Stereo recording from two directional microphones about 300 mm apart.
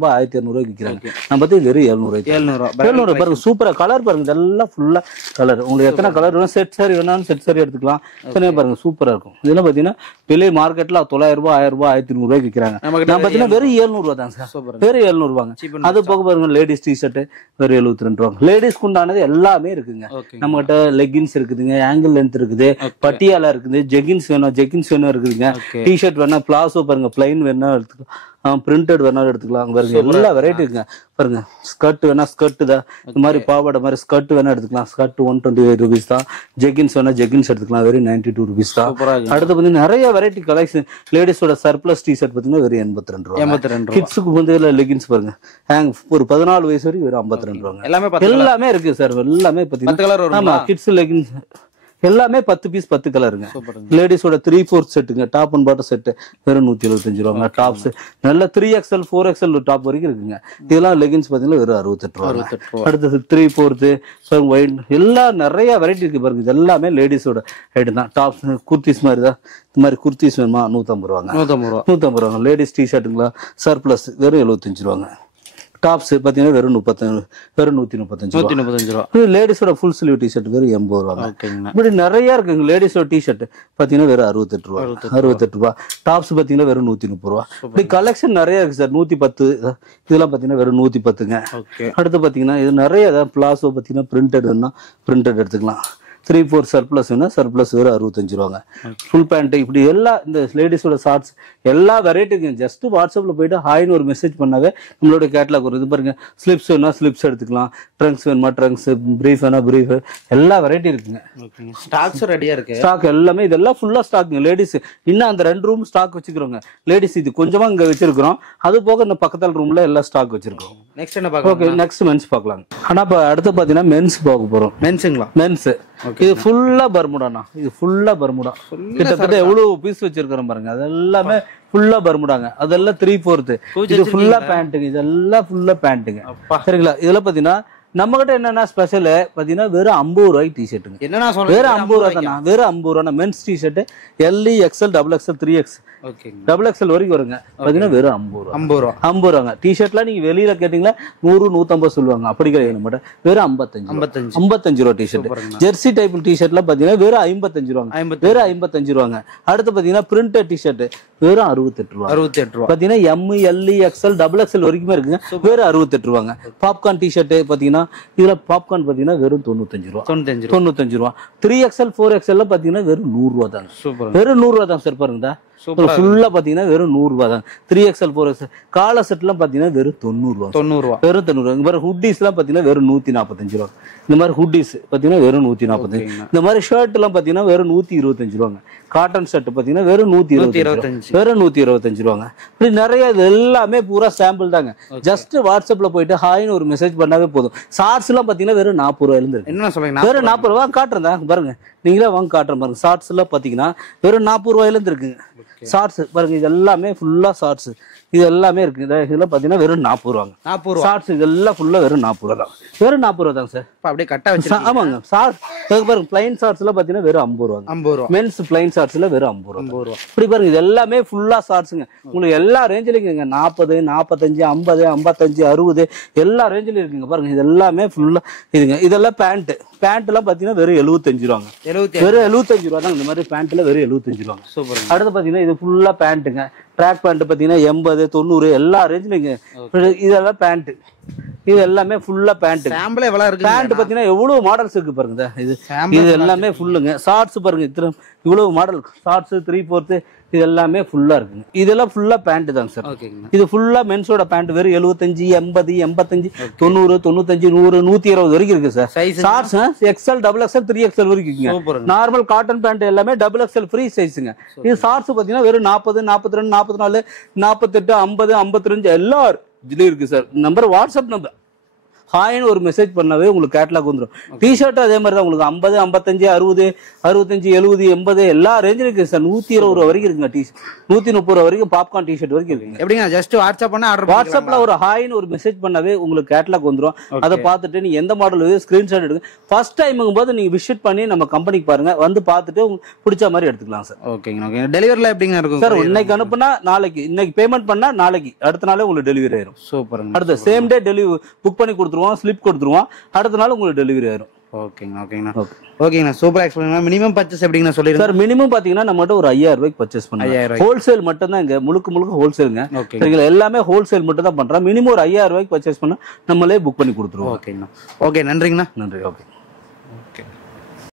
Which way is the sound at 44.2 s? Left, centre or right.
Centre.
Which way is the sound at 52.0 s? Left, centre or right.
Centre.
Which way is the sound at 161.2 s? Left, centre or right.
Centre.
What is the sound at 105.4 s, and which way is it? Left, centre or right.
A man's voice, centre.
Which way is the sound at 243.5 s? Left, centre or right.
Centre.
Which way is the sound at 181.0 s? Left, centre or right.
Centre.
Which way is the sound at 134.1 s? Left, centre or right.
Centre.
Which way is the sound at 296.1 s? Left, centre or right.
Centre.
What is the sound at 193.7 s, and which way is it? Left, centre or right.
Speech, right.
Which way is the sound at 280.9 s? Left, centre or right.
Right.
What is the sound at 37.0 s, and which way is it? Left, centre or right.
Speech, centre.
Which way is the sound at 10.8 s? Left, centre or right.
Centre.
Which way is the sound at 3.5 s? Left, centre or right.
Centre.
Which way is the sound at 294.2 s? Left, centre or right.
Centre.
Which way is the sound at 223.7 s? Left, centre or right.
Centre.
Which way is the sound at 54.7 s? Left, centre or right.
Right.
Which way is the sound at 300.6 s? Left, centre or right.
Centre.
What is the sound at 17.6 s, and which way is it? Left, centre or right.
Speech, centre.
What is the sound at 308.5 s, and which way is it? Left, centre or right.
A man's voice, centre.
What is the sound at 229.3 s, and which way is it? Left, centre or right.
A man's voice, centre.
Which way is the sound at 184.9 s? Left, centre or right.
Centre.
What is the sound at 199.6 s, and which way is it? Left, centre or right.
Speech, centre.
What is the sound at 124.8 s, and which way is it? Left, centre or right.
Speech, centre.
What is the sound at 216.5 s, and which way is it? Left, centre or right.
A man's voice, centre.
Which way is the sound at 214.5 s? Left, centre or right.
Centre.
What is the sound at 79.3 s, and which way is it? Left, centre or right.
Speech, centre.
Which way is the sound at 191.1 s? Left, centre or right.
Centre.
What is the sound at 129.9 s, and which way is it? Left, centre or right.
A man's voice, centre.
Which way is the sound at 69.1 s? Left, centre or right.
Centre.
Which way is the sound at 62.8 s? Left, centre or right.
Centre.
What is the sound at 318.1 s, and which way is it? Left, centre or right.
Speech, centre.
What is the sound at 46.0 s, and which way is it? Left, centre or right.
Speech, centre.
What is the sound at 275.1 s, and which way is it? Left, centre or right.
A man's voice, centre.